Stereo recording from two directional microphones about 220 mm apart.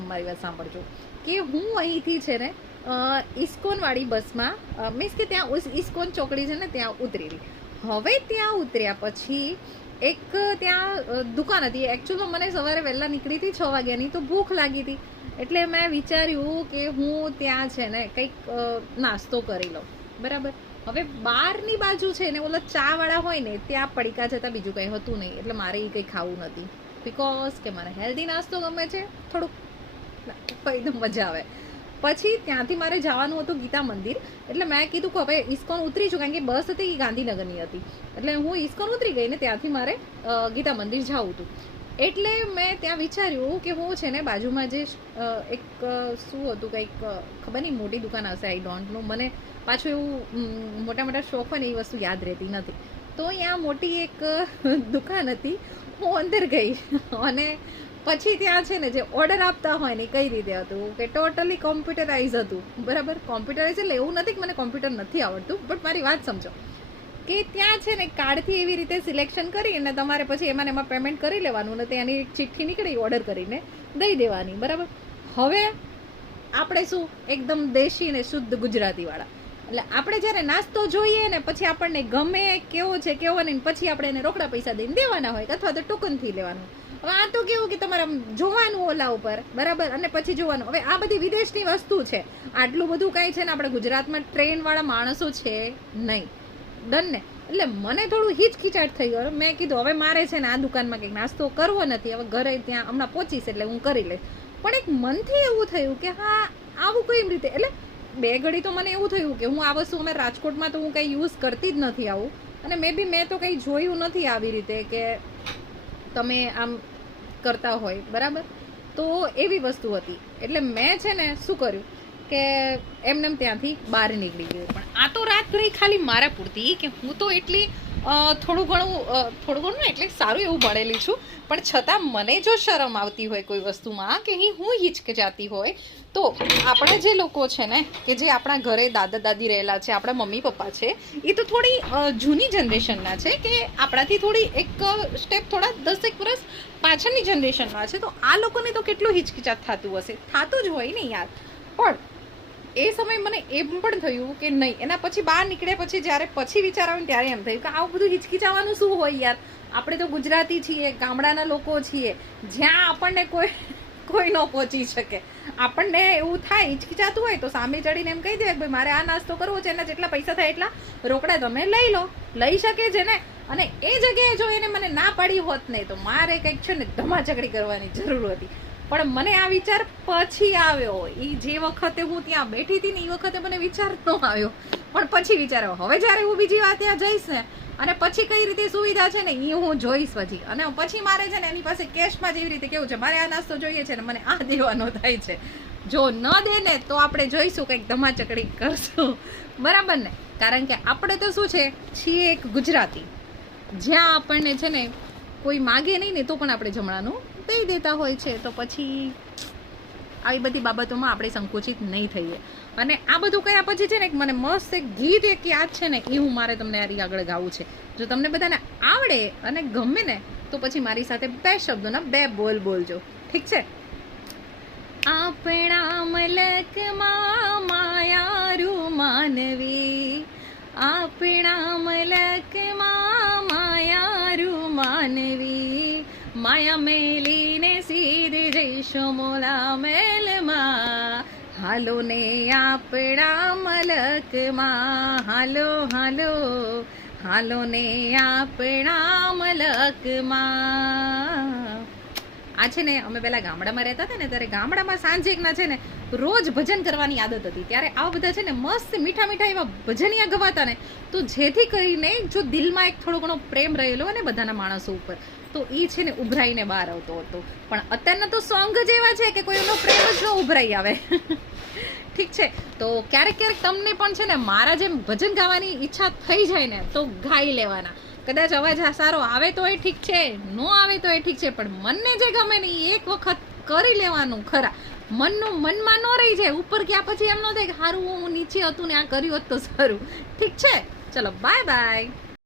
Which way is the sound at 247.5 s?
10° right (ahead or behind).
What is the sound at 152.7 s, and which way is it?
A woman's voice, 5° right (ahead or behind).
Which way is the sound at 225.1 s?
15° right (ahead or behind).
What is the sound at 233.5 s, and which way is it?
Carnatic music, 15° right (ahead or behind).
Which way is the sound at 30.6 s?
15° right (ahead or behind).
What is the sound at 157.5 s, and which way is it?
A woman's voice, 10° right (ahead or behind).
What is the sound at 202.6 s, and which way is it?
A woman's voice, 15° right (ahead or behind).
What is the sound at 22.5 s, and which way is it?
A woman's voice, 10° right (ahead or behind).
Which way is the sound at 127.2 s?
20° right (ahead or behind).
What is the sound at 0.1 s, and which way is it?
A woman's voice, 10° right (ahead or behind).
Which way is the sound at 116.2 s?
15° right (ahead or behind).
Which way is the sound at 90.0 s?
10° right (ahead or behind).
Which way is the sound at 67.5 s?
10° right (ahead or behind).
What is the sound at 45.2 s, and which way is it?
Speech, 15° right (ahead or behind).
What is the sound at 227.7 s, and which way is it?
Music, 15° right (ahead or behind).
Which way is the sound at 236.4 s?
15° right (ahead or behind).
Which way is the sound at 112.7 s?
15° right (ahead or behind).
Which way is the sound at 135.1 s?
15° right (ahead or behind).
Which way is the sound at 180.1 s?
10° right (ahead or behind).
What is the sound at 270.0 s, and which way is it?
A woman's voice, 15° right (ahead or behind).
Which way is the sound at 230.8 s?
15° right (ahead or behind).